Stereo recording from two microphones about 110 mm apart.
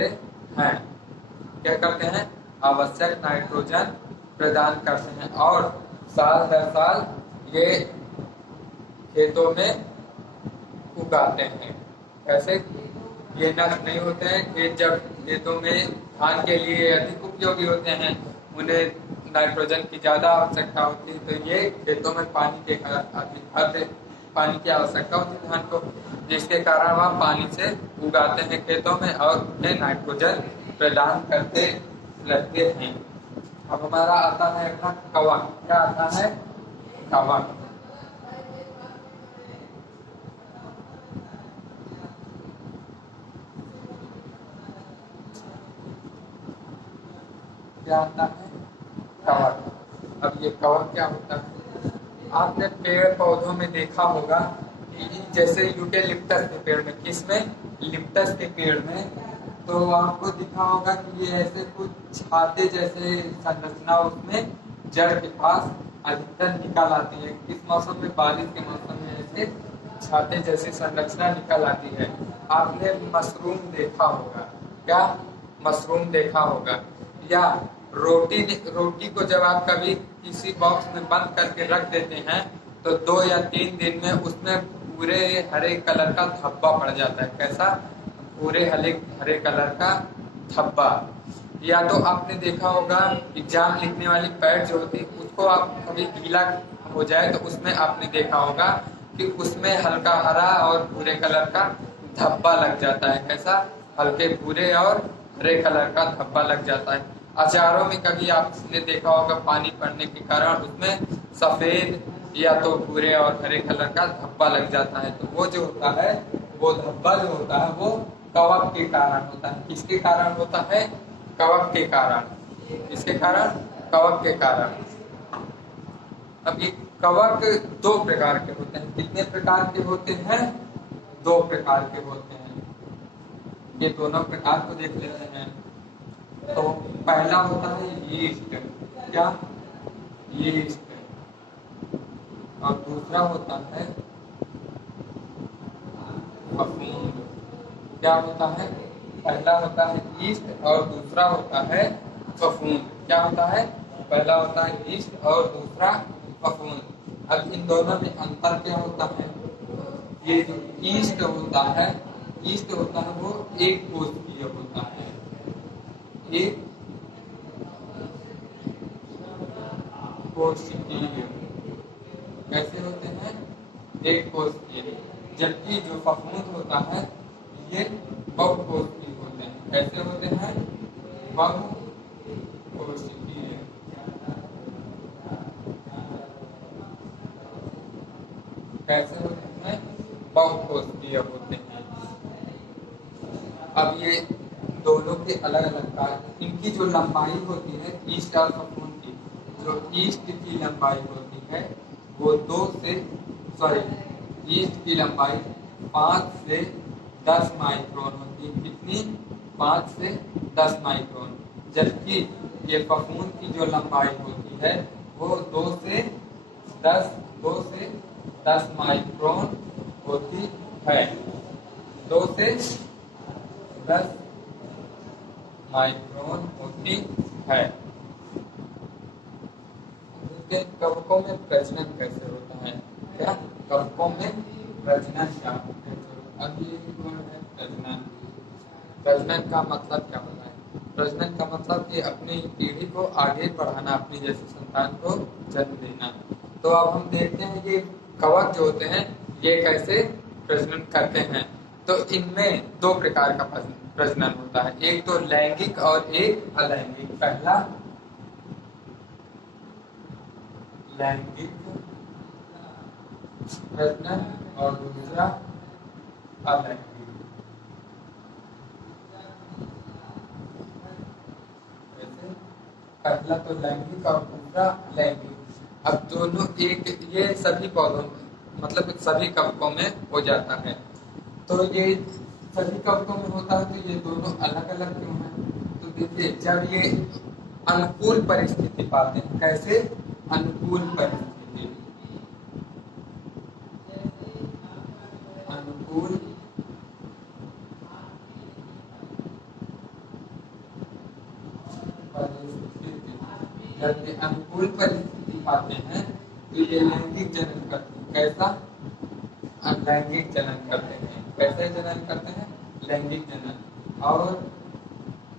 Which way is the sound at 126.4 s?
55° left (ahead or behind).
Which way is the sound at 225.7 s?
35° left (ahead or behind).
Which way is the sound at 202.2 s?
35° left (ahead or behind).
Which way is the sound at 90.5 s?
50° left (ahead or behind).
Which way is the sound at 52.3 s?
40° left (ahead or behind).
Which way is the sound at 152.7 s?
50° left (ahead or behind).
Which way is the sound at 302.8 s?
40° left (ahead or behind).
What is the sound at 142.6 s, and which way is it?
A man's voice, 40° left (ahead or behind).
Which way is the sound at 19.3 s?
50° left (ahead or behind).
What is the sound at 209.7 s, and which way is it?
A man's voice, 45° left (ahead or behind).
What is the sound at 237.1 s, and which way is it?
Speech, 40° left (ahead or behind).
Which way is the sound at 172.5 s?
45° left (ahead or behind).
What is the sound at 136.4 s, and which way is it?
A man's voice, 45° left (ahead or behind).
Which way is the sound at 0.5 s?
40° left (ahead or behind).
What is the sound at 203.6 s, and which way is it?
A man's voice, 40° left (ahead or behind).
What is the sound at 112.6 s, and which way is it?
A man's voice, 45° left (ahead or behind).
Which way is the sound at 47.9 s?
40° left (ahead or behind).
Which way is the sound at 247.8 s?
35° left (ahead or behind).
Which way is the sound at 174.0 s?
40° left (ahead or behind).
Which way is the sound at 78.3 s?
50° left (ahead or behind).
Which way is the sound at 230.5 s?
45° left (ahead or behind).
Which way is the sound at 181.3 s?
45° left (ahead or behind).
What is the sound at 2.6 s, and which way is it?
A man's voice, 30° left (ahead or behind).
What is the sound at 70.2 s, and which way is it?
A man's voice, 25° left (ahead or behind).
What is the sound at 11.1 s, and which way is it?
A man's voice, 40° left (ahead or behind).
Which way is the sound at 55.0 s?
40° left (ahead or behind).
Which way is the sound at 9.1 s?
40° left (ahead or behind).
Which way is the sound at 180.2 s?
50° left (ahead or behind).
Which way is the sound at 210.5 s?
35° left (ahead or behind).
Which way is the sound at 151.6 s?
45° left (ahead or behind).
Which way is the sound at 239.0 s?
40° left (ahead or behind).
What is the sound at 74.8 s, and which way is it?
A man's voice, 50° left (ahead or behind).